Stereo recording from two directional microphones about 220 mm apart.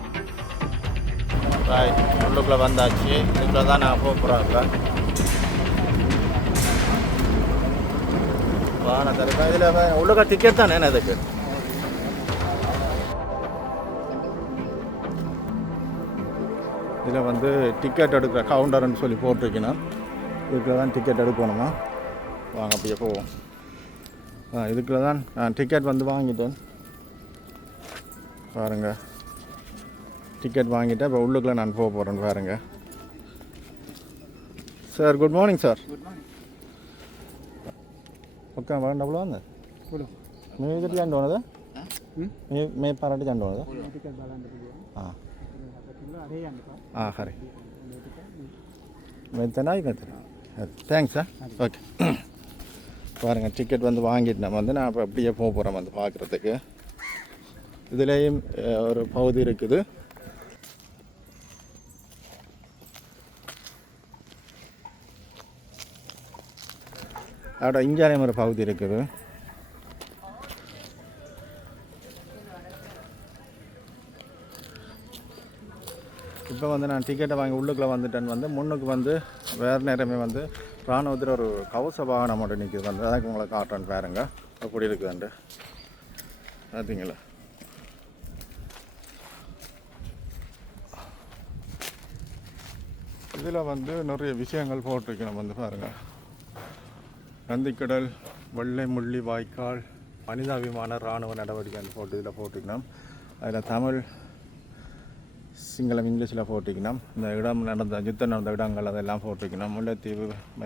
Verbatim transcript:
உள்ளுக்குள்ளே வந்தாச்சு. இதுக்குள்ளே தான் நான் போக போகிறேன். வாகனத்தை இருக்கா இதில் உள்ளுக்க டிக்கெட் தானே இதுக்கு? இதில் வந்து டிக்கெட் எடுக்கிற கவுண்டர்னு சொல்லி போட்டிருக்கேன். இதுக்குள்ள தான் டிக்கெட் எடுக்கணுமா? வாங்க அப்படியே போவோம். ஆ இதுக்குள்ள தான் நான் டிக்கெட் வந்து வாங்கிட்டேன் பாருங்கள். டிக்கெட் வாங்கிட்டேன். இப்போ உள்ளுக்குள்ளே நான் போக போகிறேன் பாருங்கள். Sir good morning sir. Okay బాగా డబ్బులు ఉంది మీ టికెట్ ఎంత ఉన్నదా? మీ మీ పరాటి ఎంత ఉన్నదా? సరే மெத்தனா மெத்தனா தேங்க்ஸ் சார். ஓகே பாருங்கள் டிக்கெட் வந்து வாங்கிட்டேன் வந்து நான் இப்போ அப்படியே போக போகிறேன் வந்து பார்க்குறதுக்கு. இதுலேயும் ஒரு பகுதி இருக்குது. அதோட இஞ்சாலையும் ஒரு பகுதி இருக்குது. இப்போ வந்து நான் டிக்கெட்டை வாங்கி உள்ளுக்குள்ளே வந்துட்டேன். வந்து முன்னுக்கு வந்து வேறு நேரமே வந்து இராணுவத்தில் ஒரு கவச வாகனம் மட்டும் நிற்கிது. வந்து அதுக்கு உங்களை காட்டுறேன் பாருங்க அப்படி இருக்குதுண்டு பார்த்தீங்களா? இதில் வந்து நிறைய விஷயங்கள் போட்டிருக்கணும் வந்து பாருங்கள். நந்திக்கடல் வெள்ளை முள்ளி வாய்க்கால் மனிதாபிமான இராணுவ நடவடிக்கை போட்டு இதில் போட்டிக்கணும். அதில் தமிழ் சிங்களம் இங்கிலீஷில் போட்டிக்கணும். இந்த இடம் நடந்த யுத்தம் நடந்த இடங்கள் அதெல்லாம் போட்டிக்கணும். முல்லைத்தீவு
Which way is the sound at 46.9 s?
10° right (ahead or behind).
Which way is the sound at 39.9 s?
35° right (ahead or behind).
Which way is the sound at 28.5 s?
10° right (ahead or behind).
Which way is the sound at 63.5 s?
5° left (ahead or behind).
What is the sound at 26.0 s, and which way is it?
Speech, 20° right (ahead or behind).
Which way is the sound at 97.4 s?
Centre (ahead or behind).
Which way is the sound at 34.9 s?
5° right (ahead or behind).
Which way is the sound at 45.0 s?
20° right (ahead or behind).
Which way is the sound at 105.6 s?
15° left (ahead or behind).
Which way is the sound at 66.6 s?
20° right (ahead or behind).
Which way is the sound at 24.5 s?
5° right (ahead or behind).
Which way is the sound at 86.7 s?
5° left (ahead or behind).